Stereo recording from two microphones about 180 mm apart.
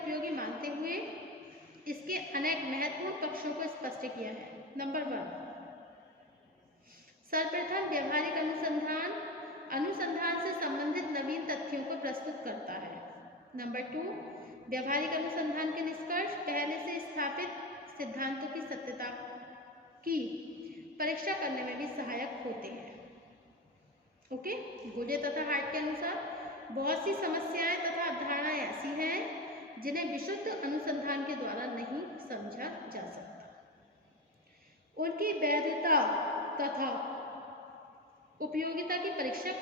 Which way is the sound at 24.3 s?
50° right (ahead or behind).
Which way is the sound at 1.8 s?
55° right (ahead or behind).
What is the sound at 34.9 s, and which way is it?
A woman's voice, 55° right (ahead or behind).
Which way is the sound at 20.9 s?
55° right (ahead or behind).